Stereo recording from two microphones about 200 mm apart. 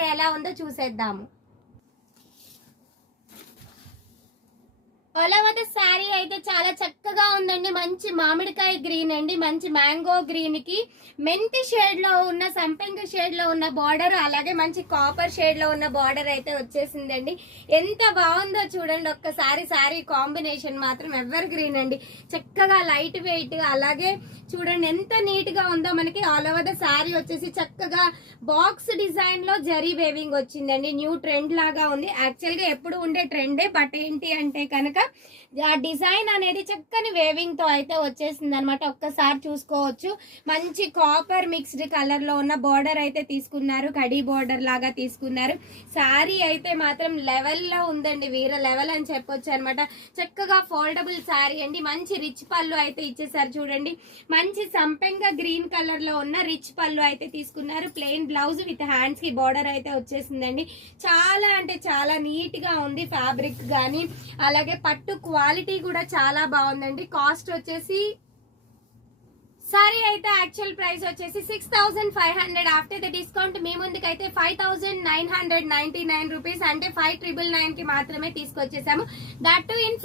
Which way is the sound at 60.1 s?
35° right (ahead or behind).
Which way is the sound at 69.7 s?
20° right (ahead or behind).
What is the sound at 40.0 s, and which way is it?
A woman's voice, 45° right (ahead or behind).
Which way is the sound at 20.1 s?
20° right (ahead or behind).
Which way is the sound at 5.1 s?
35° right (ahead or behind).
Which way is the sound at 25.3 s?
20° right (ahead or behind).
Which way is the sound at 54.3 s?
35° right (ahead or behind).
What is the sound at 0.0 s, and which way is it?
A woman's voice, 15° right (ahead or behind).